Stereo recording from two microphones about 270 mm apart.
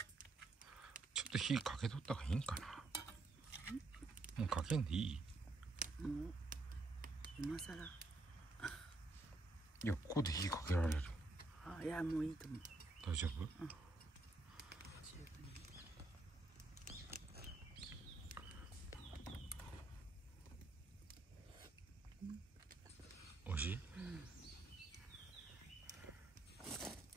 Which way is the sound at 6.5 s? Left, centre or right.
Right.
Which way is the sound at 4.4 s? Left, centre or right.
Centre.